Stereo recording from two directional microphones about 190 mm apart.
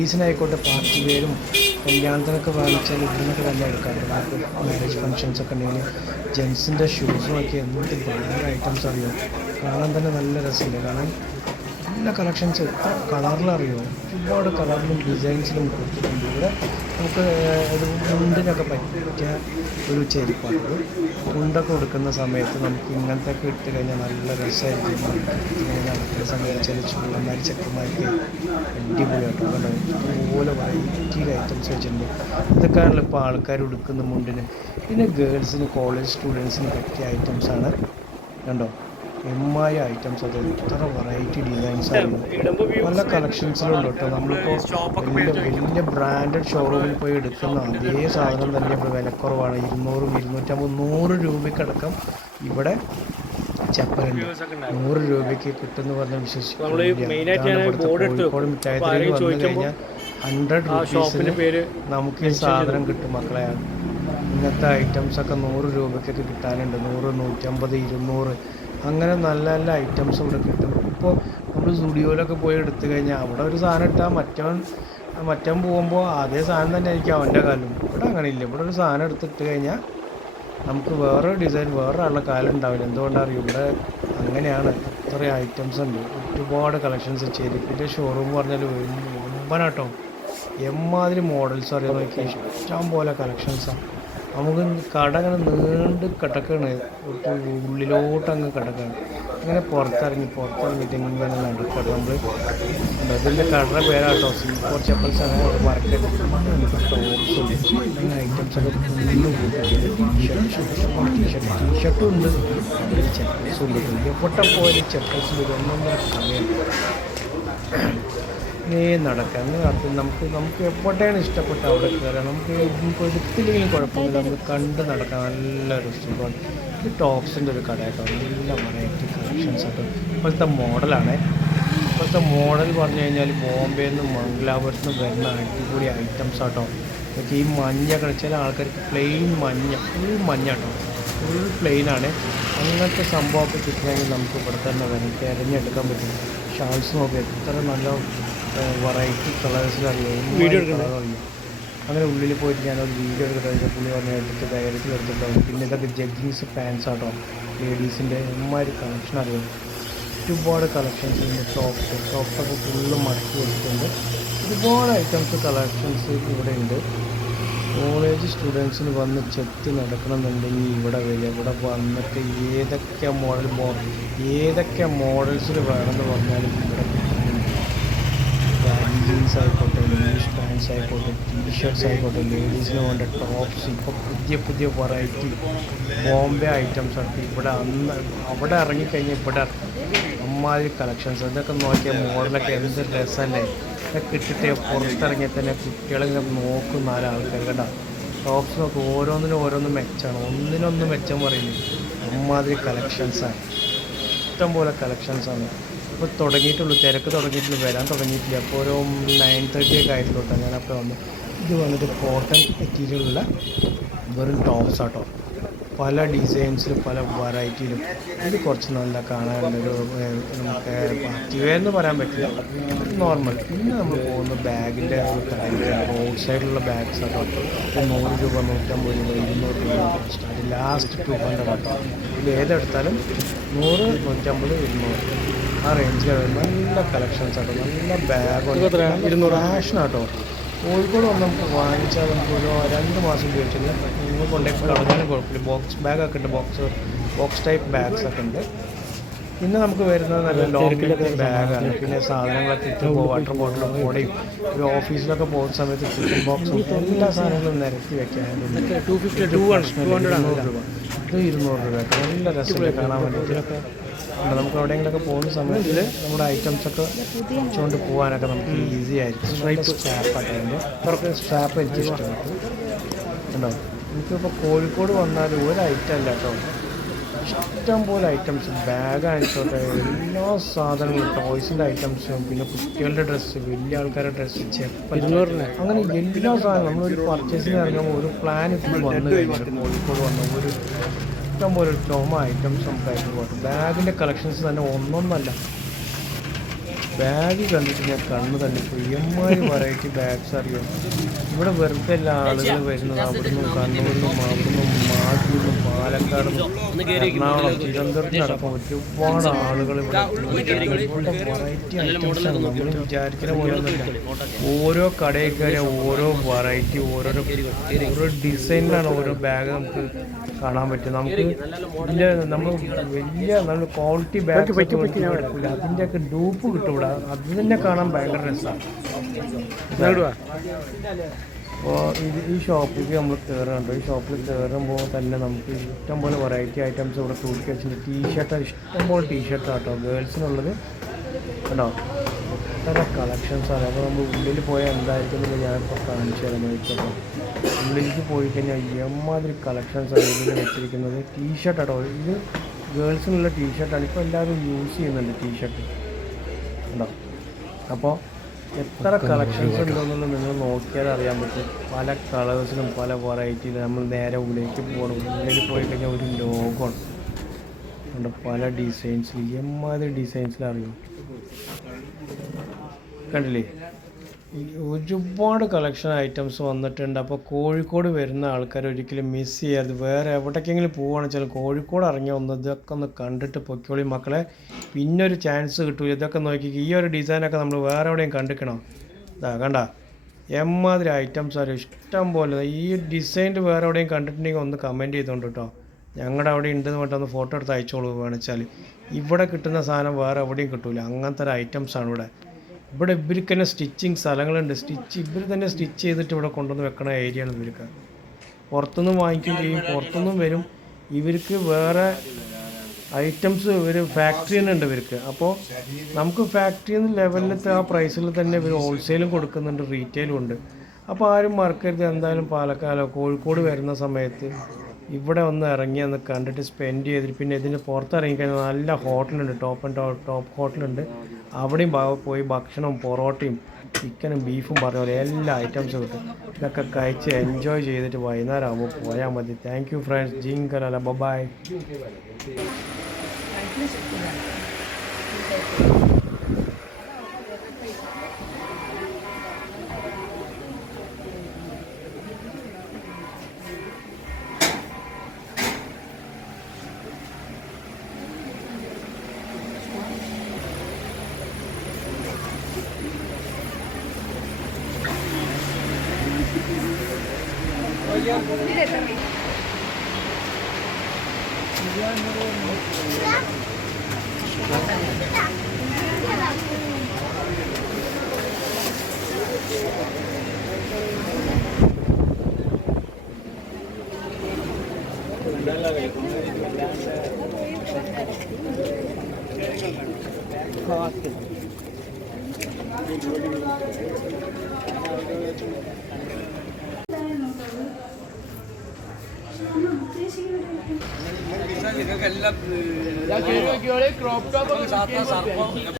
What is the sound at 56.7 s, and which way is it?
Speech, centre (ahead or behind).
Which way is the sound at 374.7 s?
Centre (ahead or behind).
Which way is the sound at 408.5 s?
5° right (ahead or behind).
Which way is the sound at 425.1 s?
5° right (ahead or behind).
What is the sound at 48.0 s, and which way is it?
Speech, 25° right (ahead or behind).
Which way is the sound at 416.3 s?
5° right (ahead or behind).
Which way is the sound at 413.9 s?
5° right (ahead or behind).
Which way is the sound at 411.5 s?
5° right (ahead or behind).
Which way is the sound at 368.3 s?
10° right (ahead or behind).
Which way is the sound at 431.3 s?
5° right (ahead or behind).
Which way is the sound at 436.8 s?
5° right (ahead or behind).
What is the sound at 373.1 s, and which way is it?
Speech, 5° right (ahead or behind).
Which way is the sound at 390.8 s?
5° right (ahead or behind).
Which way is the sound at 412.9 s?
5° right (ahead or behind).